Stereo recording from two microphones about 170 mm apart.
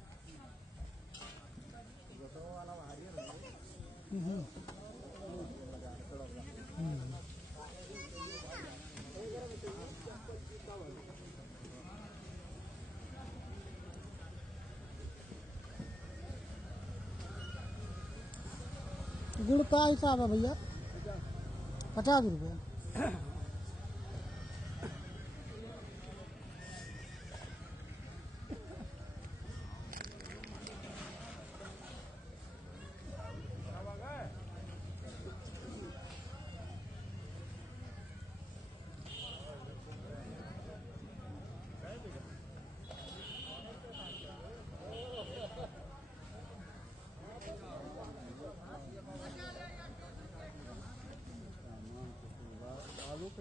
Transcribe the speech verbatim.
गुड़ का हिसाब है भैया? पचास रुपये। आलू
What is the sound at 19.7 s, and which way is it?
A woman's voice, 25° left (ahead or behind).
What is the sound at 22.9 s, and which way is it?
Dog, 10° left (ahead or behind).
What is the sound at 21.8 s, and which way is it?
Speech, 20° left (ahead or behind).